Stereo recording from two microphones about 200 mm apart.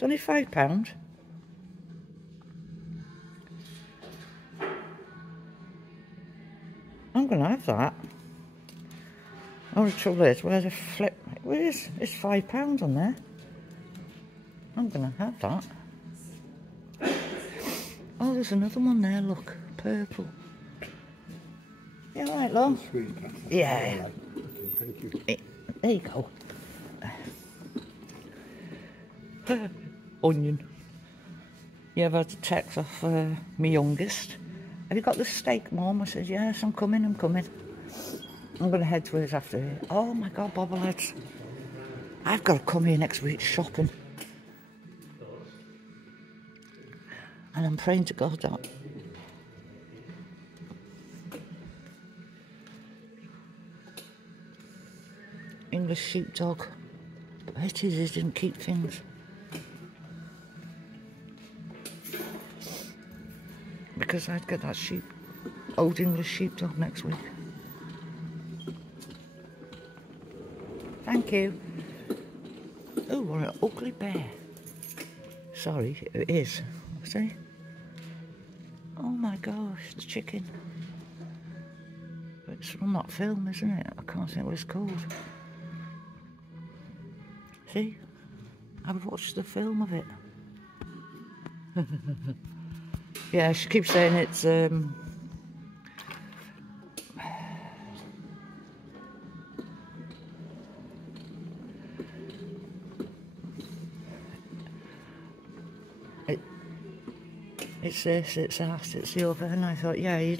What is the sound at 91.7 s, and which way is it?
Speech, 10° right (ahead or behind).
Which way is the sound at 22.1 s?
20° left (ahead or behind).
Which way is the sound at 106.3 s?
15° right (ahead or behind).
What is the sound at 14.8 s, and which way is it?
Speech, 15° left (ahead or behind).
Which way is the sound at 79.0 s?
5° right (ahead or behind).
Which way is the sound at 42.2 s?
15° right (ahead or behind).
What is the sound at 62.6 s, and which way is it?
Music, 20° right (ahead or behind).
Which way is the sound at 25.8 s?
25° left (ahead or behind).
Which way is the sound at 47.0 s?
10° right (ahead or behind).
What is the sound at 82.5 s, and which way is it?
Speech, centre (ahead or behind).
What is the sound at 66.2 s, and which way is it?
Speech, centre (ahead or behind).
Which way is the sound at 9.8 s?
10° left (ahead or behind).